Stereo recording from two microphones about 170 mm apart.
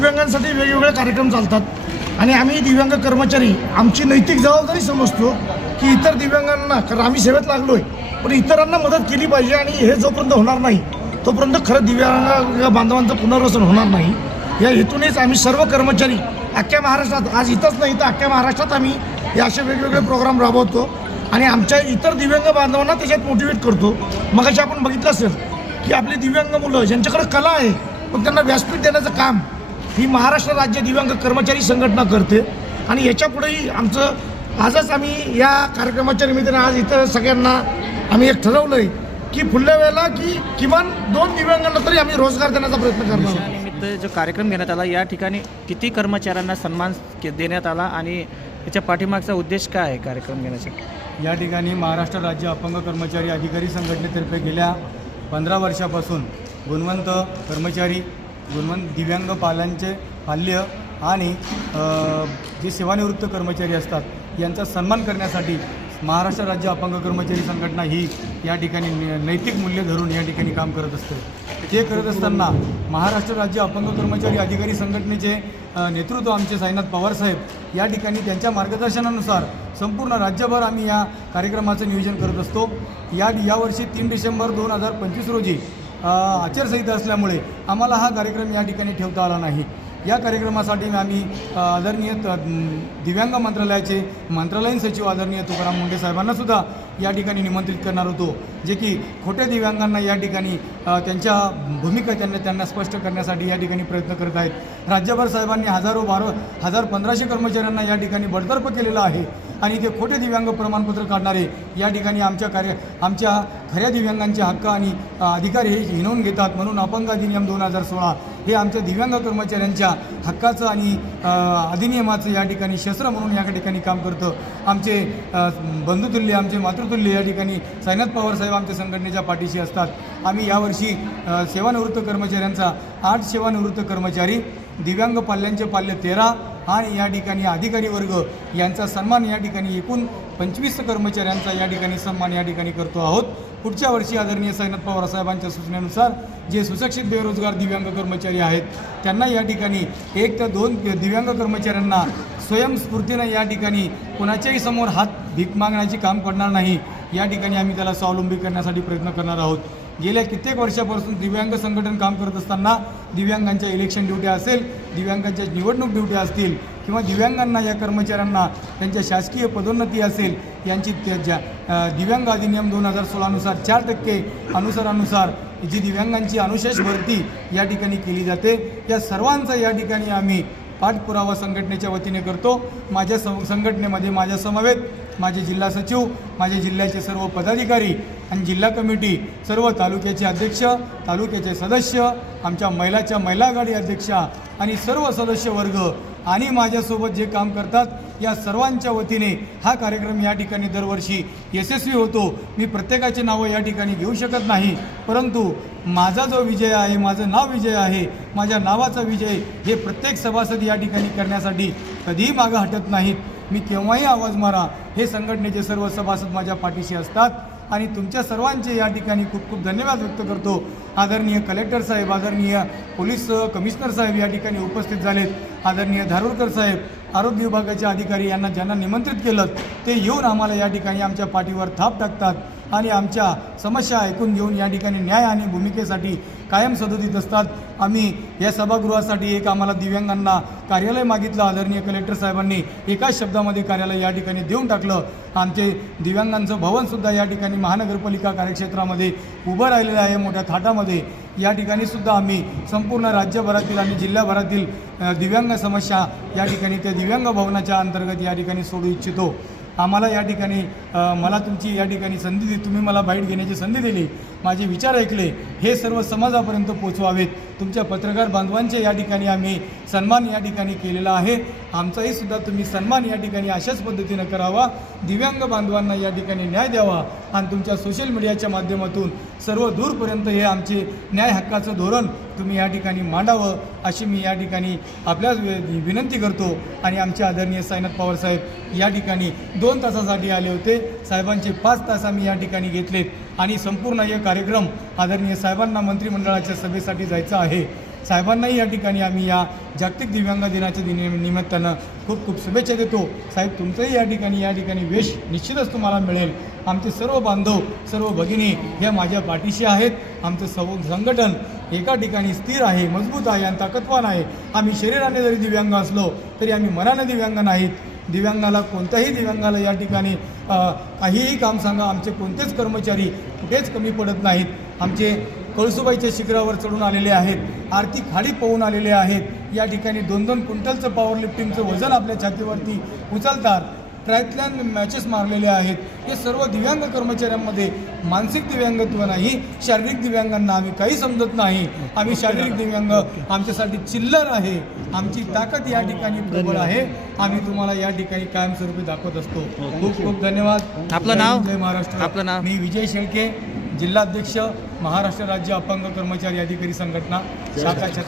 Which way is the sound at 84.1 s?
25° right (ahead or behind).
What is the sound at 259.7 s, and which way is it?
A man's voice, 15° right (ahead or behind).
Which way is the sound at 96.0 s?
25° right (ahead or behind).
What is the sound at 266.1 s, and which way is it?
A man's voice, 25° right (ahead or behind).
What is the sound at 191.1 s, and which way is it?
A man's voice, 25° right (ahead or behind).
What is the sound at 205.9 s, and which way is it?
A man's voice, 25° right (ahead or behind).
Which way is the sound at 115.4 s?
25° right (ahead or behind).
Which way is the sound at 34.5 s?
5° right (ahead or behind).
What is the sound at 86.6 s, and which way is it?
A man's voice, 25° right (ahead or behind).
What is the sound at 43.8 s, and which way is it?
Speech, centre (ahead or behind).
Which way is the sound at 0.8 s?
5° right (ahead or behind).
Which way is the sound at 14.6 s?
5° right (ahead or behind).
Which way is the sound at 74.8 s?
30° right (ahead or behind).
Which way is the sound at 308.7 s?
25° right (ahead or behind).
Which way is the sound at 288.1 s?
30° right (ahead or behind).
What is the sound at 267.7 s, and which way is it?
A man's voice, 30° right (ahead or behind).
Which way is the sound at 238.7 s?
25° right (ahead or behind).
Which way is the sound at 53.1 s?
15° right (ahead or behind).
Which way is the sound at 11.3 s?
10° right (ahead or behind).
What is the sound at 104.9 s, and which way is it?
A man's voice, 25° right (ahead or behind).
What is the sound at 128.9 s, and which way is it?
A man's voice, 20° right (ahead or behind).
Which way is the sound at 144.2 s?
25° right (ahead or behind).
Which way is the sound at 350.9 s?
Centre (ahead or behind).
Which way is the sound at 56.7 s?
25° right (ahead or behind).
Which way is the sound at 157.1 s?
25° right (ahead or behind).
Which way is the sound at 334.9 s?
30° right (ahead or behind).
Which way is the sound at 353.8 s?
30° right (ahead or behind).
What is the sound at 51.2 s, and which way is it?
A man's voice, 15° right (ahead or behind).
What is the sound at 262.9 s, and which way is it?
A man's voice, 25° right (ahead or behind).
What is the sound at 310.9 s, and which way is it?
A man's voice, 25° right (ahead or behind).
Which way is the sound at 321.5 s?
55° right (ahead or behind).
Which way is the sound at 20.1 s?
10° right (ahead or behind).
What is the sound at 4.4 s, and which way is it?
Speech, 35° right (ahead or behind).